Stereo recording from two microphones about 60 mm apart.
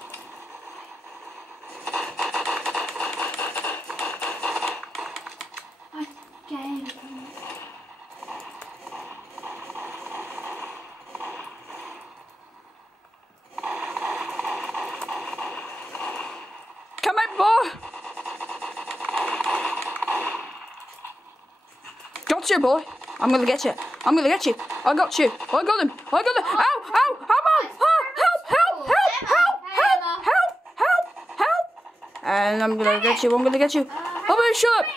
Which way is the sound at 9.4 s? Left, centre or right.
Right.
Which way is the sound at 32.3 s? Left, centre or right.
Centre.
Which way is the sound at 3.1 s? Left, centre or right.
Left.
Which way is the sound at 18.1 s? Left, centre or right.
Centre.